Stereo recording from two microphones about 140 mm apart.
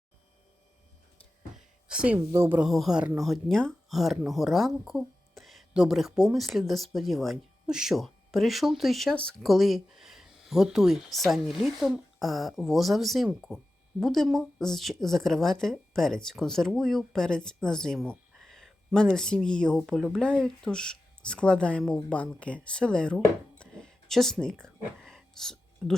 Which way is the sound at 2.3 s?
20° right (ahead or behind).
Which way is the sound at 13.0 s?
Centre (ahead or behind).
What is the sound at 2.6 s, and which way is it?
Speech, centre (ahead or behind).